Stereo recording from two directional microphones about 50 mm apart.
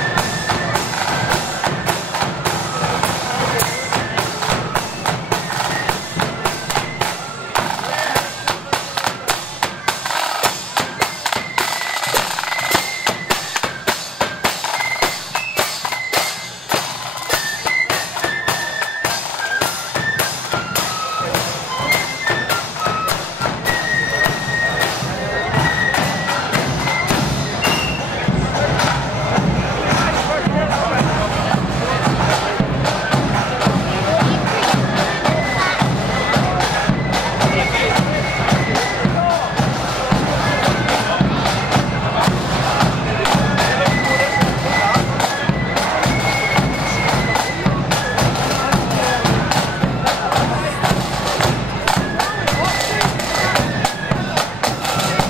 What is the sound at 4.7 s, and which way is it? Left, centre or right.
Music, left.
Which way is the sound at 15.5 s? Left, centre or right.
Centre.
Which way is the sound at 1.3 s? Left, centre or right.
Left.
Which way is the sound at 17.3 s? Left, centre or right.
Right.